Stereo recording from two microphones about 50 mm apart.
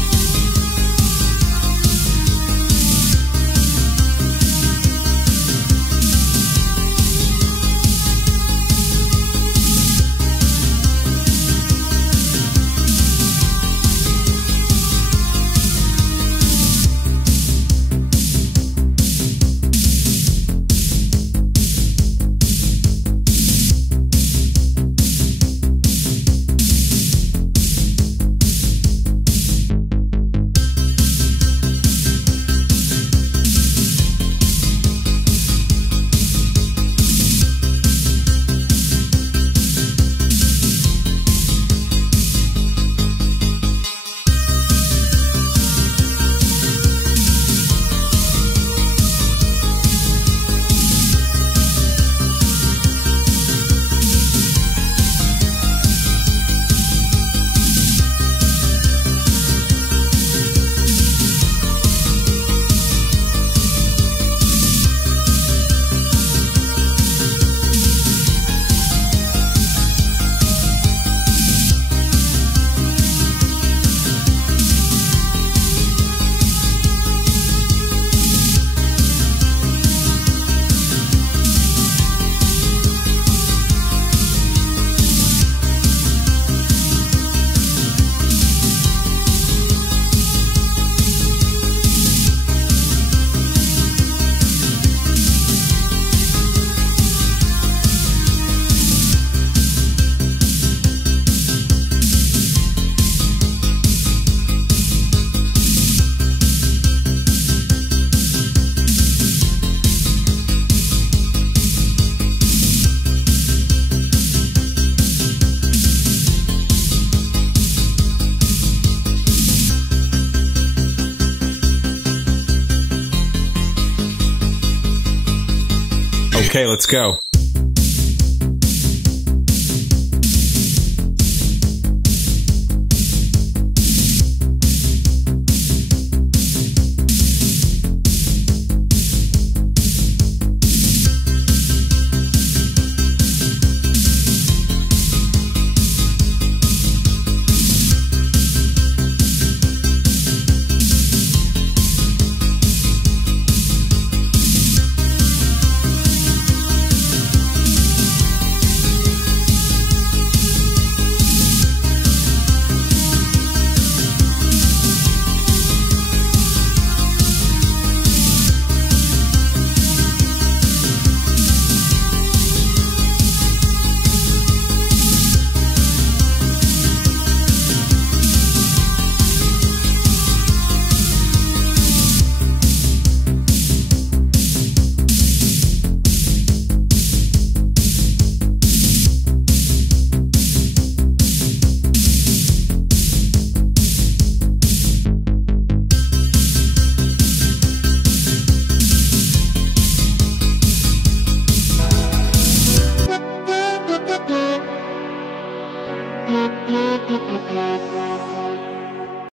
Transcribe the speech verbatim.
Okay, let's go.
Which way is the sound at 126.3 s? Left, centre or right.
Centre.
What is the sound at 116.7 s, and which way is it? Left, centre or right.
Music, centre.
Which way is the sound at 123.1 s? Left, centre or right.
Right.